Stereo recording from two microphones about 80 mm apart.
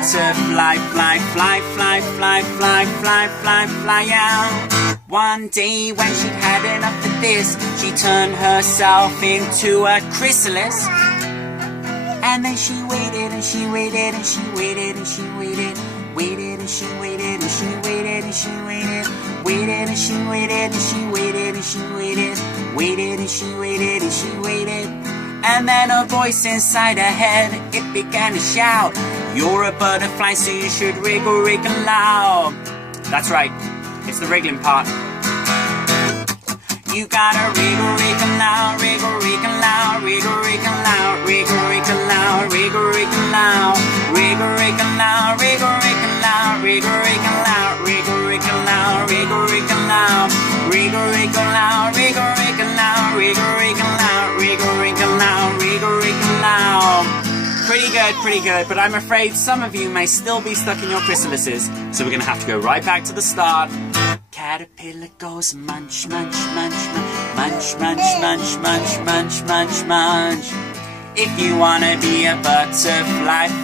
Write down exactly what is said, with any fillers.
Fly, fly, fly, fly, fly, fly, fly, fly, fly out. One day when she'd had enough of this, she turned herself into a chrysalis. And then she waited and she waited and she waited and she waited, waited and she waited and she waited and she waited, waited and she waited and she waited and she waited, waited and she waited and she waited. And then a voice inside her head, it began to shout, "You're a butterfly, so you should wriggle, wriggle loud." That's right, it's the wriggling part. You gotta wriggle, wriggle loud, wriggle, wriggle loud, wriggle, wriggle loud, wriggle, wriggle loud, wriggle, wriggle loud, wriggle, wriggle loud, wriggle, wriggle loud, wriggle, wriggle loud, wriggle, wriggle loud, wriggle, wriggle loud, wriggle, wriggle loud, wriggle, wriggle loud, wriggle, wriggle loud, wriggle, wriggle loud, wriggle, wriggle loud. Pretty good, pretty good, but I'm afraid some of you may still be stuck in your chrysalises, so we're gonna have to go right back to the start. Caterpillar goes munch, munch, munch, munch, munch, munch, munch, munch, munch, munch. If you wanna be a butterfly,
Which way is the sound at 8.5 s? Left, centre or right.
Centre.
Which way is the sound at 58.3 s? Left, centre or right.
Centre.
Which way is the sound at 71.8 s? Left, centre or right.
Centre.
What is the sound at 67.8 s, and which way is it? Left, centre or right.
Music, centre.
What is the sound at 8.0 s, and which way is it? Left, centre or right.
Music, right.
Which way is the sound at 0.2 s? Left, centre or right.
Right.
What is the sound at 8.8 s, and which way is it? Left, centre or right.
Music, right.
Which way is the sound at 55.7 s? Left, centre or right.
Centre.